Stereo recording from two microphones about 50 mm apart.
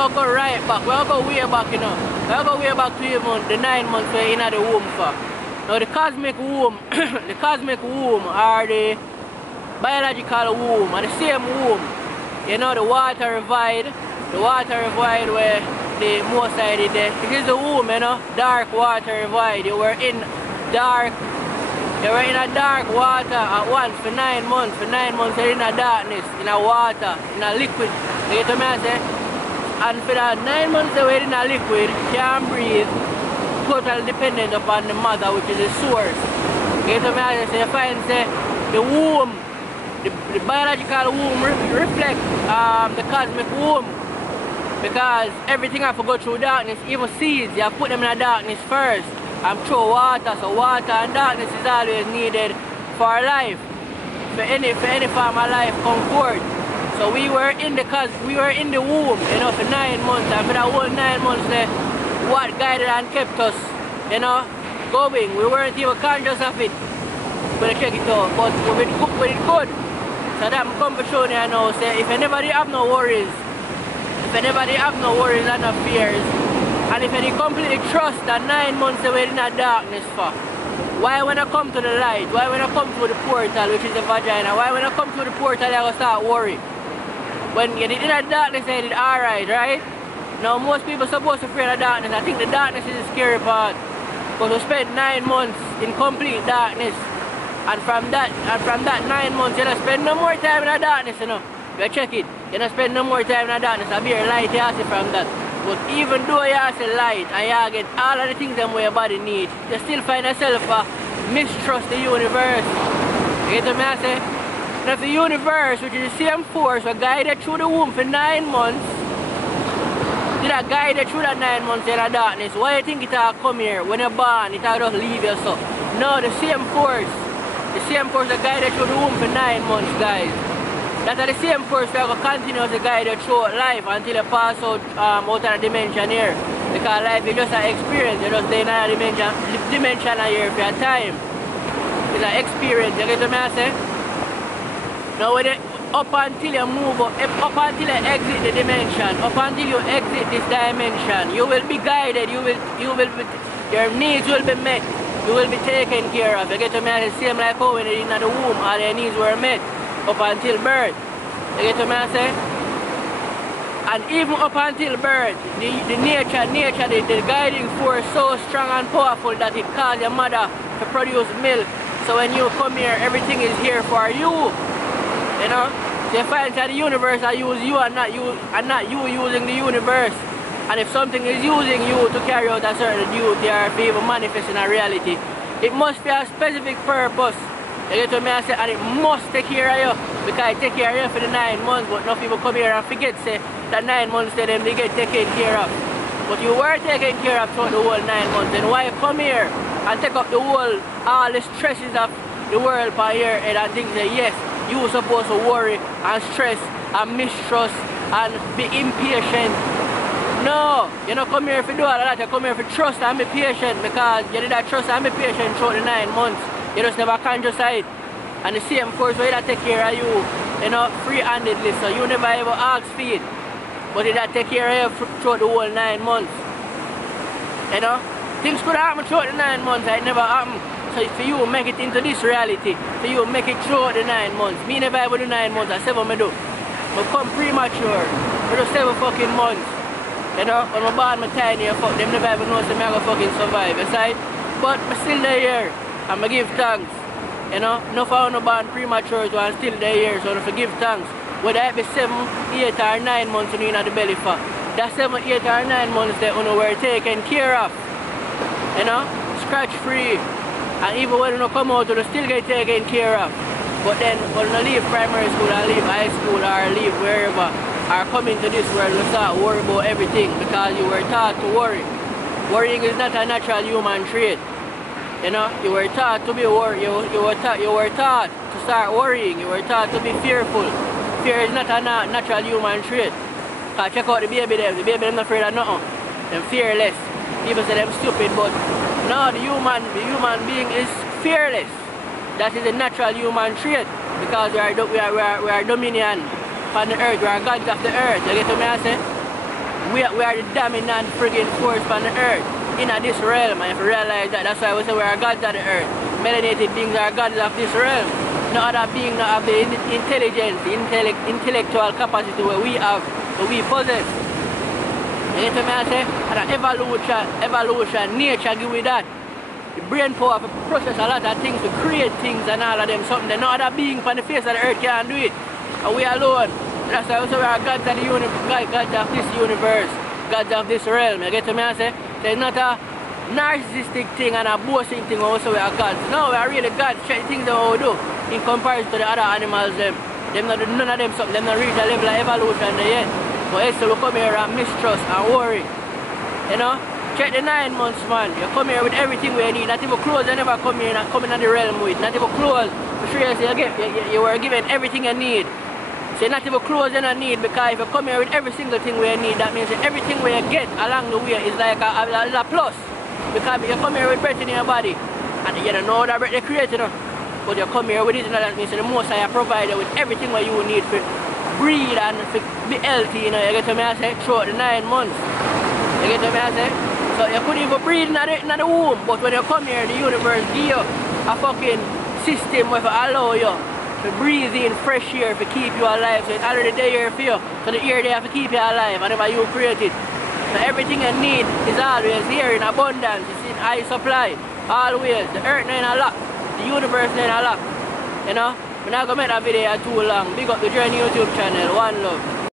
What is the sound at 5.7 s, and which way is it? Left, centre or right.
Speech, centre.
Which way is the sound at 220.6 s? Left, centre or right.
Centre.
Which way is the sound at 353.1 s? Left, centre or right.
Centre.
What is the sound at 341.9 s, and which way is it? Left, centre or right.
Speech, left.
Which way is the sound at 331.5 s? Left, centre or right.
Centre.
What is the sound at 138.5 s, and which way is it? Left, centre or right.
Speech, centre.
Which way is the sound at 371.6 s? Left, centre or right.
Centre.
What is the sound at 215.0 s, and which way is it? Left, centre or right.
Speech, left.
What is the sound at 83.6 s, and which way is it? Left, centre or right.
Speech, left.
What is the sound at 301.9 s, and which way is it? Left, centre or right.
Speech, centre.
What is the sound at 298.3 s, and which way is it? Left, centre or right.
Speech, centre.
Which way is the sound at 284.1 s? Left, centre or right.
Centre.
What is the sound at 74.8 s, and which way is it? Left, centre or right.
Speech, left.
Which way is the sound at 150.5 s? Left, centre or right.
Centre.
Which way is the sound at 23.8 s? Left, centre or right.
Centre.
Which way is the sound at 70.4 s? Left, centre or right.
Centre.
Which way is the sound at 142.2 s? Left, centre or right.
Centre.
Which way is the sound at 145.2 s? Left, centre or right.
Centre.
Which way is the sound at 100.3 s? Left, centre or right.
Centre.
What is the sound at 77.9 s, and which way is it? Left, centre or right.
Speech, centre.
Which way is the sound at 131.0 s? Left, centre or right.
Centre.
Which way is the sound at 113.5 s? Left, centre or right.
Centre.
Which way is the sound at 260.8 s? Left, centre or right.
Centre.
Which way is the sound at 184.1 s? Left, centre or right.
Centre.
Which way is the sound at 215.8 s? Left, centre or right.
Centre.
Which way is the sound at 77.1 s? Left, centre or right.
Centre.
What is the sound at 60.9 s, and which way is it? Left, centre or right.
Speech, centre.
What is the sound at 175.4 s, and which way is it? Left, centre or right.
Speech, centre.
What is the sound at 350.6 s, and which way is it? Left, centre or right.
Speech, centre.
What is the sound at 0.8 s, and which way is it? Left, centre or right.
Speech, centre.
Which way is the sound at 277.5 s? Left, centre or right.
Centre.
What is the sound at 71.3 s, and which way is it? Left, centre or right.
Speech, centre.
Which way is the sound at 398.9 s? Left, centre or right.
Centre.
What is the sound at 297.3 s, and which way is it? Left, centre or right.
Speech, centre.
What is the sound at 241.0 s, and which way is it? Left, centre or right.
Speech, centre.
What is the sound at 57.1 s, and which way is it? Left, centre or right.
Speech, centre.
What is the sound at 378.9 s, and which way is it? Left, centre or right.
Speech, centre.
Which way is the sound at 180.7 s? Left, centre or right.
Centre.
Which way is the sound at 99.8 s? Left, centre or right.
Centre.